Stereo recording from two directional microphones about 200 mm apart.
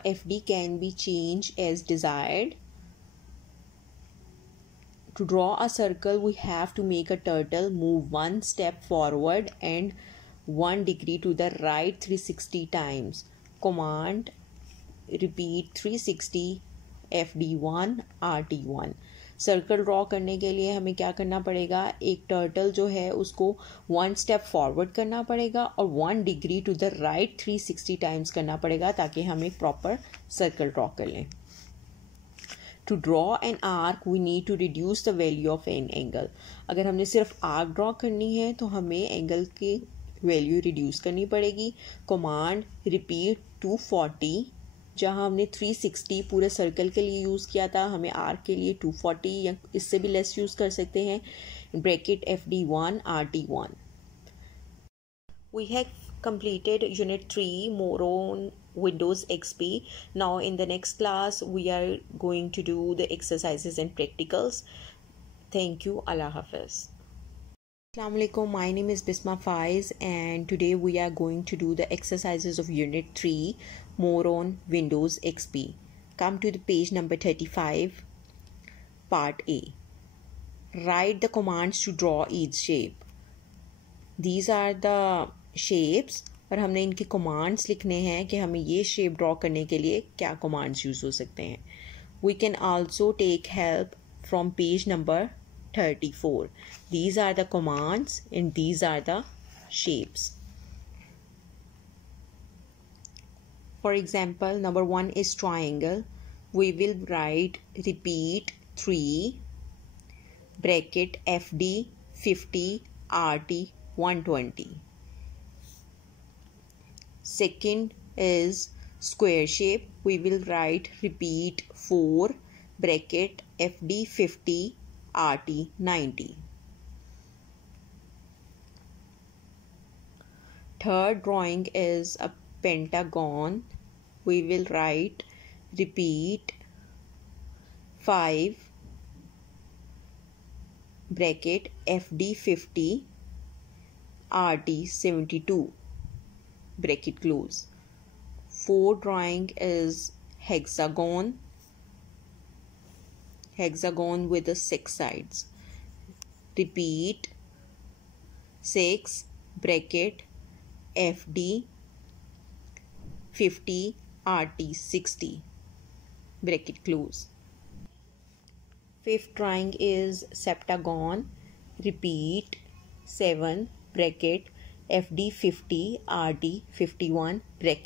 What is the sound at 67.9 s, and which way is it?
Speech, 20° left (ahead or behind).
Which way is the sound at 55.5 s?
15° left (ahead or behind).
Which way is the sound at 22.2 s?
20° left (ahead or behind).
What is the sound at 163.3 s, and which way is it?
A woman's voice, 20° left (ahead or behind).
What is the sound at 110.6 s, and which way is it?
Speech, 20° left (ahead or behind).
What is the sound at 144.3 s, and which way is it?
Speech, 20° left (ahead or behind).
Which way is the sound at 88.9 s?
25° left (ahead or behind).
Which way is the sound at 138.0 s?
20° left (ahead or behind).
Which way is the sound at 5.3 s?
20° left (ahead or behind).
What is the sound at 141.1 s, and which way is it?
Speech, 20° left (ahead or behind).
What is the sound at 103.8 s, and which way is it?
Speech, 20° left (ahead or behind).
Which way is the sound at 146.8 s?
20° left (ahead or behind).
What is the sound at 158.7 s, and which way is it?
A woman's voice, 20° left (ahead or behind).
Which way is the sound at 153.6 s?
20° left (ahead or behind).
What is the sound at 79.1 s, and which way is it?
Speech, 25° left (ahead or behind).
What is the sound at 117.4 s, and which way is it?
A woman's voice, 20° left (ahead or behind).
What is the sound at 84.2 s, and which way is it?
Speech, 20° left (ahead or behind).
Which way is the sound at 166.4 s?
20° left (ahead or behind).